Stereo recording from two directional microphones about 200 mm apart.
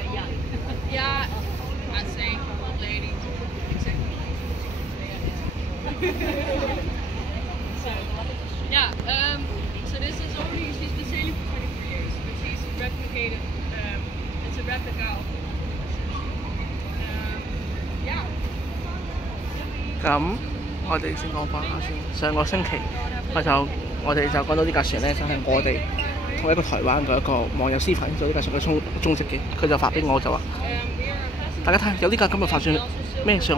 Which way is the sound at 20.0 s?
10° left (ahead or behind).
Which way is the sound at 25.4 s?
40° left (ahead or behind).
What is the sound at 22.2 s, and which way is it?
Speech, 20° left (ahead or behind).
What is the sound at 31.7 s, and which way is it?
Speech, 20° left (ahead or behind).